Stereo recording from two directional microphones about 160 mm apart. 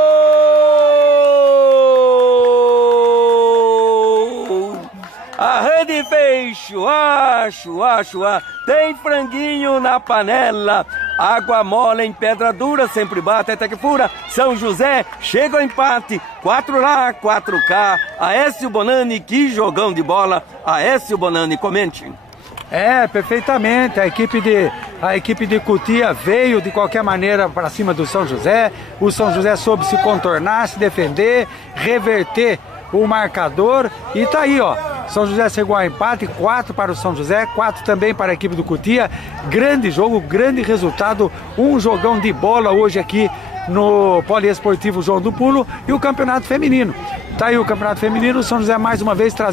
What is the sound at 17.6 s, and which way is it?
Speech, 20° left (ahead or behind).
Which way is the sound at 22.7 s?
Centre (ahead or behind).